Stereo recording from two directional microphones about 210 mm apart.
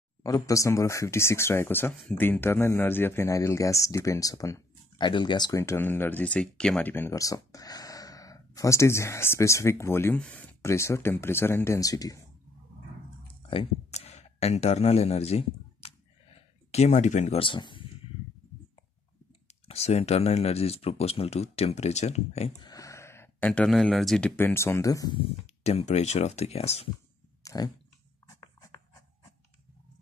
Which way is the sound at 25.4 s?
30° left (ahead or behind).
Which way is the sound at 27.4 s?
15° left (ahead or behind).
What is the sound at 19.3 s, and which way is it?
Speech, 30° left (ahead or behind).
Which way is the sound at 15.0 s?
30° left (ahead or behind).